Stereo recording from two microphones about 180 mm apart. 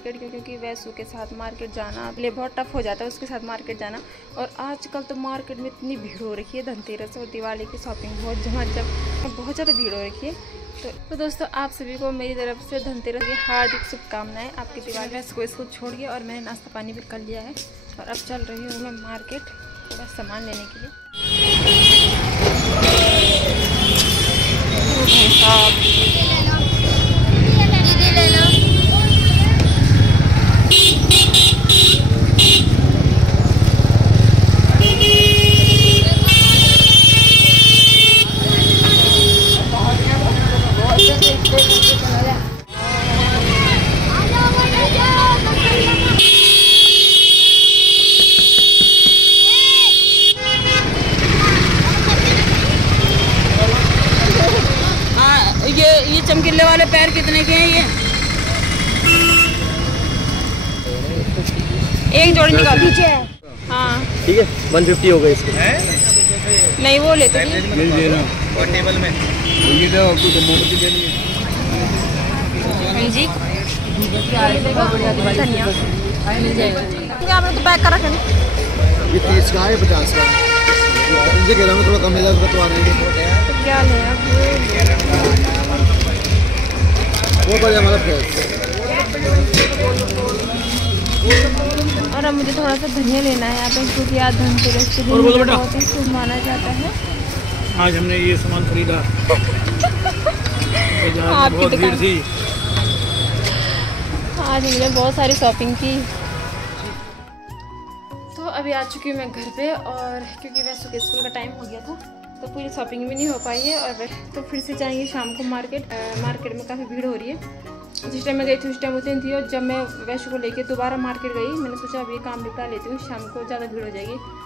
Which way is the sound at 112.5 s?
Centre (ahead or behind).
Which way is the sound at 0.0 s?
Centre (ahead or behind).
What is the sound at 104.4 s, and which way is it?
Speech, 35° right (ahead or behind).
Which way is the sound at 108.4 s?
5° right (ahead or behind).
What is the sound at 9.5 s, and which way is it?
Speech, centre (ahead or behind).